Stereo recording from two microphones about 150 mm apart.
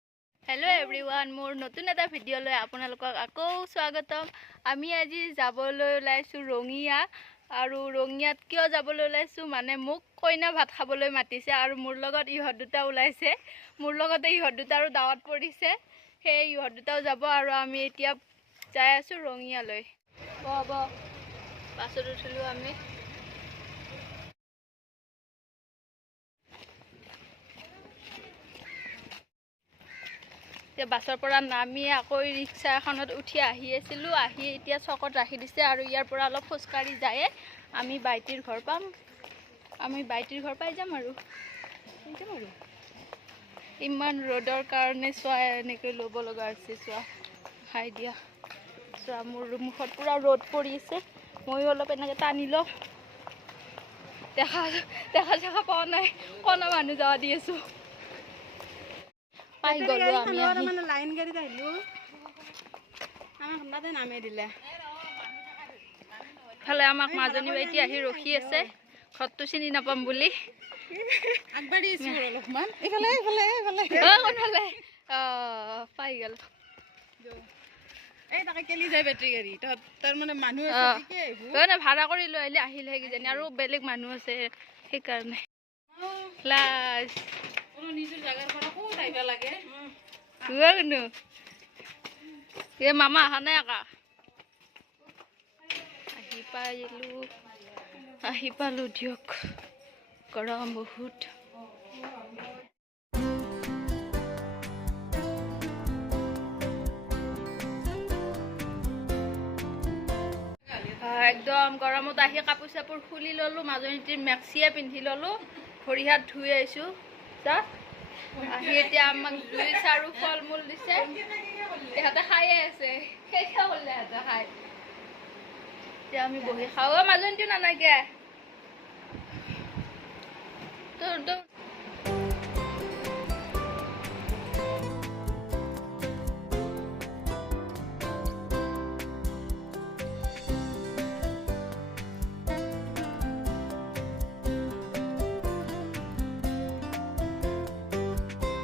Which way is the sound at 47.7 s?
75° right (ahead or behind).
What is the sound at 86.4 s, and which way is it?
A woman's voice, 10° right (ahead or behind).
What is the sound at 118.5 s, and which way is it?
A woman's voice, centre (ahead or behind).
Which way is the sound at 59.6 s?
25° right (ahead or behind).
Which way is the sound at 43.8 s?
70° right (ahead or behind).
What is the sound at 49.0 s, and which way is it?
Speech, 15° right (ahead or behind).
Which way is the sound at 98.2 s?
5° right (ahead or behind).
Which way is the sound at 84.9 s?
10° right (ahead or behind).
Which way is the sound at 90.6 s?
10° right (ahead or behind).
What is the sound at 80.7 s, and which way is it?
A woman's voice, 25° right (ahead or behind).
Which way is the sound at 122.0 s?
35° left (ahead or behind).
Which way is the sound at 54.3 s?
5° left (ahead or behind).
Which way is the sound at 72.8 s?
15° right (ahead or behind).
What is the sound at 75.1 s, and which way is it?
A woman's voice, 25° right (ahead or behind).